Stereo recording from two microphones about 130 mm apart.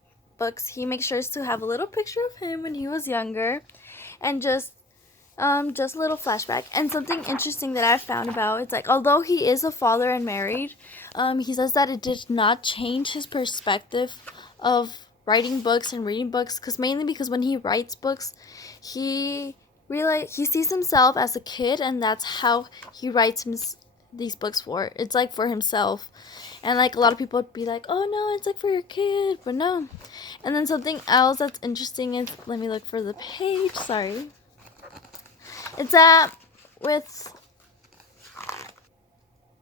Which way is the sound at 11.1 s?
45° left (ahead or behind).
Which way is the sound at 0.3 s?
20° left (ahead or behind).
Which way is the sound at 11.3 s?
30° left (ahead or behind).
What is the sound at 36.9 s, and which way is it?
A woman's voice, 25° left (ahead or behind).